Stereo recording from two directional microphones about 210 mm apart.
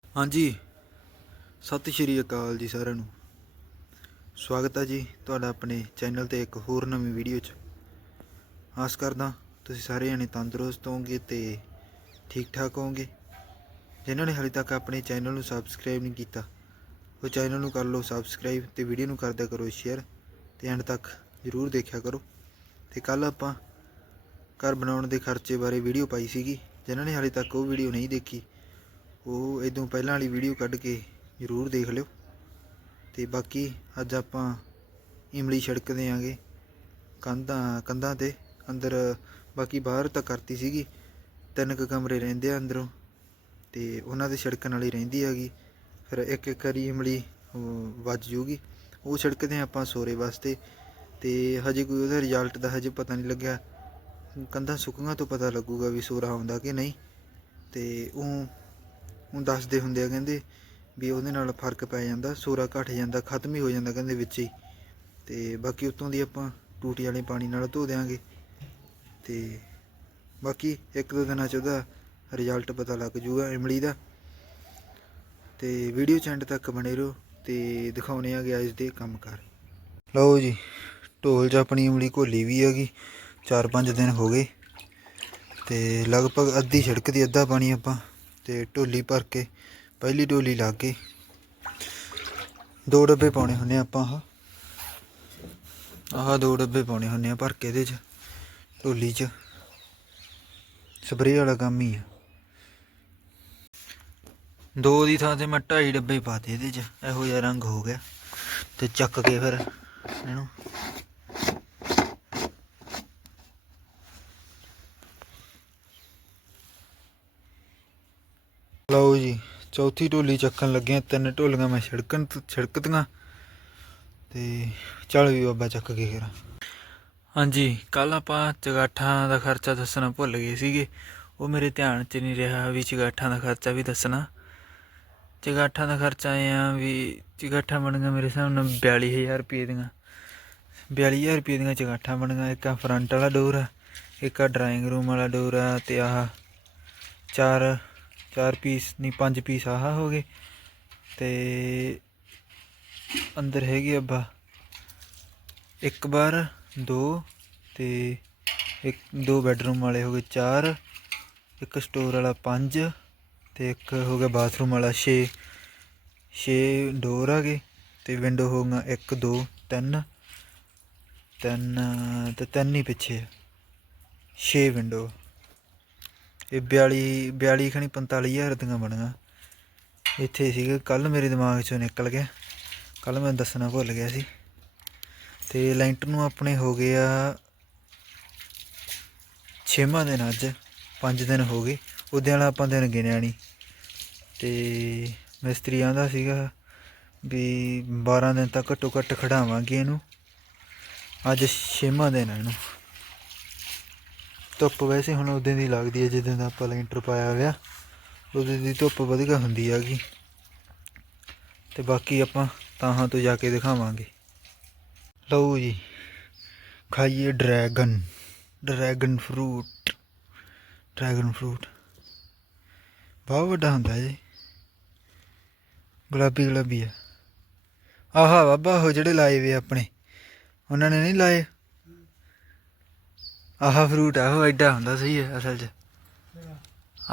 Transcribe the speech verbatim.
ਹਾਂਜੀ, ਸਤਿ ਸ਼੍ਰੀ ਅਕਾਲ ਜੀ ਸਾਰਿਆਂ ਨੂੰ। ਸਵਾਗਤ ਹੈ ਜੀ ਤੁਹਾਡਾ ਆਪਣੇ ਚੈਨਲ 'ਤੇ ਇੱਕ ਹੋਰ ਨਵੀਂ ਵੀਡੀਓ 'ਚ। ਆਸ ਕਰਦਾ ਤੁਸੀਂ ਸਾਰੇ ਜਣੇ ਤੰਦਰੁਸਤ ਹੋਵੋਗੇ ਅਤੇ ਠੀਕ ਠਾਕ ਹੋਵੋਗੇ। ਜਿਨ੍ਹਾਂ ਨੇ ਹਾਲੇ ਤੱਕ ਆਪਣੇ ਚੈਨਲ ਨੂੰ ਸਬਸਕ੍ਰਾਈਬ ਨਹੀਂ ਕੀਤਾ, ਉਹ ਚੈਨਲ ਨੂੰ ਕਰ ਲਓ ਸਬਸਕ੍ਰਾਈਬ ਅਤੇ ਵੀਡੀਓ ਨੂੰ ਕਰ ਦਿਆ ਕਰੋ ਸ਼ੇਅਰ, ਅਤੇ ਐਂਡ ਤੱਕ ਜ਼ਰੂਰ ਦੇਖਿਆ ਕਰੋ। ਅਤੇ ਕੱਲ੍ਹ ਆਪਾਂ ਘਰ ਬਣਾਉਣ ਦੇ ਖਰਚੇ ਬਾਰੇ ਵੀਡੀਓ ਪਾਈ ਸੀਗੀ। ਜਿਨ੍ਹਾਂ ਨੇ ਹਾਲੇ ਤੱਕ ਉਹ ਵੀਡੀਓ ਨਹੀਂ ਦੇਖੀ, ਉਹ ਇਦੋਂ ਪਹਿਲਾਂ ਵਾਲੀ ਵੀਡੀਓ ਕੱਢ ਕੇ ਜ਼ਰੂਰ ਦੇਖ ਲਿਓ। ਅਤੇ ਬਾਕੀ ਅੱਜ ਆਪਾਂ ਇਮਲੀ ਛਿੜਕ ਦਿਆਂਗੇ ਕੰਧਾਂ ਕੰਧਾਂ 'ਤੇ ਅੰਦਰ। ਬਾਕੀ ਬਾਹਰ ਤਾਂ ਕਰਤੀ ਸੀਗੀ, ਤਿੰਨ ਕੁ ਕਮਰੇ ਰਹਿੰਦੇ ਆ ਅੰਦਰੋਂ, ਅਤੇ ਉਹਨਾਂ ਦੇ ਛਿੜਕਣ ਵਾਲੀ ਰਹਿੰਦੀ ਹੈਗੀ। ਫਿਰ ਇੱਕ ਇੱਕ ਵਾਰੀ ਇਮਲੀ ਵੱਜ ਜੂਗੀ, ਉਹ ਛਿੜਕਦੇ ਹਾਂ ਆਪਾਂ ਸੋਰੇ ਵਾਸਤੇ। ਅਤੇ ਹਜੇ ਕੋਈ ਉਹਦਾ ਰਿਜ਼ਲਟ ਦਾ ਹਜੇ ਪਤਾ ਨਹੀਂ ਲੱਗਿਆ, ਕੰਧਾਂ ਸੁੱਕੀਆਂ ਤੋਂ ਪਤਾ ਲੱਗੂਗਾ ਵੀ ਸੋਰਾ ਆਉਂਦਾ ਕਿ ਨਹੀਂ। ਅਤੇ ਉਹ ਹੁਣ ਦੱਸਦੇ ਹੁੰਦੇ ਆ, ਕਹਿੰਦੇ ਵੀ ਉਹਦੇ ਨਾਲ ਫਰਕ ਪੈ ਜਾਂਦਾ, ਸੋਰਾ ਘੱਟ ਜਾਂਦਾ, ਖਤਮ ਹੀ ਹੋ ਜਾਂਦਾ ਕਹਿੰਦੇ ਵਿੱਚ ਹੀ। ਅਤੇ ਬਾਕੀ ਉੱਤੋਂ ਦੀ ਆਪਾਂ ਟੂਟੀ ਵਾਲੇ ਪਾਣੀ ਨਾਲ ਧੋ ਦਿਆਂਗੇ, ਅਤੇ ਬਾਕੀ ਇੱਕ ਦੋ ਦਿਨਾਂ 'ਚ ਉਹਦਾ ਰਿਜ਼ਲਟ ਪਤਾ ਲੱਗ ਜੂਗਾ ਇਮਲੀ ਦਾ। ਅਤੇ ਵੀਡੀਓ 'ਚ ਐਂਡ ਤੱਕ ਬਣੇ ਰਹੋ ਅਤੇ ਦਿਖਾਉਂਦੇ ਹੈਗੇ ਅੱਜ ਦੇ ਕੰਮ ਕਾਰ। ਲਓ ਜੀ, ਢੋਲ 'ਚ ਆਪਣੀ ਇਮਲੀ ਘੋਲੀ ਵੀ ਹੈਗੀ, ਚਾਰ ਪੰਜ ਦਿਨ ਹੋ ਗਏ, ਅਤੇ ਲਗਭਗ ਅੱਧੀ ਛਿੜਕਦੀ, ਅੱਧਾ ਪਾਣੀ ਆਪਾਂ ਅਤੇ ਢੋਲੀ ਭਰ ਕੇ ਪਹਿਲੀ ਢੋਲੀ ਲਾ ਕੇ ਦੋ ਡੱਬੇ ਪਾਉਣੇ ਹੁੰਦੇ ਆਪਾਂ। ਆਹ ਆਹ ਦੋ ਡੱਬੇ ਪਾਉਣੇ ਹੁੰਦੇ ਆ ਭਰ ਕੇ ਇਹਦੇ 'ਚ, ਢੋਲੀ 'ਚ। ਸਪਰੇਅ ਵਾਲਾ ਕੰਮ ਹੀ ਆ। ਦੋ ਦੀ ਥਾਂ 'ਤੇ ਮੈਂ ਢਾਈ ਡੱਬੇ ਪਾਤੇ ਇਹਦੇ 'ਚ, ਇਹੋ ਜਿਹਾ ਰੰਗ ਹੋ ਗਿਆ। ਅਤੇ ਚੱਕ ਕੇ ਫਿਰ ਇਹਨੂੰ ਲਓ ਜੀ, ਚੌਥੀ ਢੋਲੀ ਚੱਕਣ ਲੱਗਿਆ। ਤਿੰਨ ਢੋਲੀਆਂ ਮੈਂ ਛਿੜਕਣ ਛਿੜਕਤੀਆਂ, ਅਤੇ ਚੱਲ ਵੀ ਬਾਬਾ ਚੱਕ ਕੇ ਫਿਰ। ਹਾਂਜੀ, ਕੱਲ੍ਹ ਆਪਾਂ ਚਗਾਠਾਂ ਦਾ ਖਰਚਾ ਦੱਸਣਾ ਭੁੱਲ ਗਏ ਸੀਗੇ, ਉਹ ਮੇਰੇ ਧਿਆਨ 'ਚ ਨਹੀਂ ਰਿਹਾ ਵੀ ਚਗਾਠਾਂ ਦਾ ਖਰਚਾ ਵੀ ਦੱਸਣਾ। ਚਗਾਠਾਂ ਦਾ ਖਰਚਾ ਐਂ ਆ ਵੀ ਚਗਾਠਾਂ ਬਣੀਆਂ ਮੇਰੇ ਹਿਸਾਬ ਨਾਲ ਬਿਆਲੀ ਹਜ਼ਾਰ ਰੁਪਏ ਦੀਆਂ ਬਿਆਲੀ ਹਜ਼ਾਰ ਰੁਪਏ ਦੀਆਂ ਚਗਾਠਾਂ ਬਣੀਆਂ। ਇੱਕ ਆ ਫਰੰਟ ਵਾਲਾ ਡੋਰ ਆ, ਇੱਕ ਆ ਡਰਾਇੰਗ ਰੂਮ ਵਾਲਾ ਡੋਰ ਆ, ਅਤੇ ਆਹ ਚਾਰ ਚਾਰ ਪੀਸ ਨਹੀਂ ਪੰਜ ਪੀਸ ਆਹ ਹੋ ਗਏ। ਅਤੇ ਅੰਦਰ ਹੈਗੀ ਅੱਬਾ ਇੱਕ ਬਾਰ ਦੋ, ਅਤੇ ਇੱਕ ਦੋ ਬੈਡਰੂਮ ਵਾਲੇ ਹੋ ਗਏ ਚਾਰ, ਇੱਕ ਸਟੋਰ ਵਾਲਾ ਪੰਜ, ਅਤੇ ਇੱਕ ਹੋ ਗਿਆ ਬਾਥਰੂਮ ਵਾਲਾ ਛੇ ਛੇ ਡੋਰ ਆ ਗਏ। ਅਤੇ ਵਿੰਡੋ ਹੋ ਗਈਆਂ ਇੱਕ ਦੋ ਤਿੰਨ ਤਿੰਨ ਅਤੇ ਤਿੰਨ ਹੀ ਪਿੱਛੇ ਛੇ ਵਿੰਡੋ। ਇਹ ਬਿਆਲੀ ਬਿਆਲੀ ਖਣੀ ਪੰਤਾਲੀ ਹਜ਼ਾਰ ਦੀਆਂ ਬਣੀਆਂ। ਇੱਥੇ ਸੀਗਾ, ਕੱਲ੍ਹ ਮੇਰੇ ਦਿਮਾਗ 'ਚੋਂ ਨਿਕਲ ਗਿਆ, ਕੱਲ੍ਹ ਮੈਂ ਦੱਸਣਾ ਭੁੱਲ ਗਿਆ ਸੀ। ਅਤੇ ਲੈਂਟਰ ਨੂੰ ਆਪਣੇ ਹੋ ਗਏ ਆ ਛੇਵਾਂ ਦਿਨ, ਅੱਜ ਪੰਜ ਦਿਨ ਹੋ ਗਏ। ਉਹਦੇ ਵਾਲਾ ਆਪਾਂ ਦਿਨ ਗਿਣਿਆ ਨਹੀਂ। ਅਤੇ ਮਿਸਤਰੀ ਆਂਦਾ ਸੀਗਾ ਵੀ ਬਾਰ੍ਹਾਂ ਦਿਨ ਤੱਕ ਘੱਟੋ ਘੱਟ ਖੜਾਵਾਂਗੇ ਇਹਨੂੰ। ਅੱਜ ਛੇਵਾਂ ਦਿਨ ਇਹਨੂੰ। ਧੁੱਪ ਵੈਸੇ ਹੁਣ ਉਦੋਂ ਦੀ ਲੱਗਦੀ ਹੈ ਜਿੱਦਾਂ ਦਾ ਆਪਾਂ ਲੈਂਟਰ ਪਾਇਆ ਹੋਇਆ, ਉਦੋਂ ਦੀ ਧੁੱਪ ਵਧੀਆ ਹੁੰਦੀ ਹੈਗੀ। ਅਤੇ ਬਾਕੀ ਆਪਾਂ ਤਾਹਾਂ ਤੋਂ ਜਾ ਕੇ ਦਿਖਾਵਾਂਗੇ। ਲਓ ਜੀ, ਖਾਈਏ dragon dragon fruit dragon fruit ਬਹੁਤ ਵੱਡਾ ਹੁੰਦਾ ਜੀ, ਗੁਲਾਬੀ ਗੁਲਾਬੀ ਆ। ਆਹਾ ਬਾਬਾ, ਉਹ ਜਿਹੜੇ ਲਾਏ ਵੇ ਆਪਣੇ, ਉਹਨਾਂ ਨੇ ਨਹੀਂ ਲਾਏ। ਆਹ ਫਰੂਟ ਆ, ਉਹ ਐਡਾ ਹੁੰਦਾ ਸਹੀ ਹੈ ਅਸਲ 'ਚ।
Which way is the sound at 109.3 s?
Centre (ahead or behind).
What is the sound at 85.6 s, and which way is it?
Speech, centre (ahead or behind).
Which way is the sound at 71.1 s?
Centre (ahead or behind).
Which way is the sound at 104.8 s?
Centre (ahead or behind).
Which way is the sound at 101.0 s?
5° left (ahead or behind).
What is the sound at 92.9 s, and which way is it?
Speech, 5° left (ahead or behind).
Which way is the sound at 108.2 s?
5° left (ahead or behind).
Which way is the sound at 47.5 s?
15° right (ahead or behind).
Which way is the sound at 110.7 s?
20° left (ahead or behind).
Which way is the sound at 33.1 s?
Centre (ahead or behind).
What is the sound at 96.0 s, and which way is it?
Speech, centre (ahead or behind).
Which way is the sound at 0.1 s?
Centre (ahead or behind).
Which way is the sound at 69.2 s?
Centre (ahead or behind).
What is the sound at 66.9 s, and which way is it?
Speech, centre (ahead or behind).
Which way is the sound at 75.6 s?
Centre (ahead or behind).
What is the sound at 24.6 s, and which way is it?
A man's voice, centre (ahead or behind).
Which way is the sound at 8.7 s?
Centre (ahead or behind).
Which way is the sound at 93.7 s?
20° left (ahead or behind).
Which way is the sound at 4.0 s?
5° left (ahead or behind).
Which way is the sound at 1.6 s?
Centre (ahead or behind).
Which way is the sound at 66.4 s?
10° right (ahead or behind).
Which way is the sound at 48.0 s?
Centre (ahead or behind).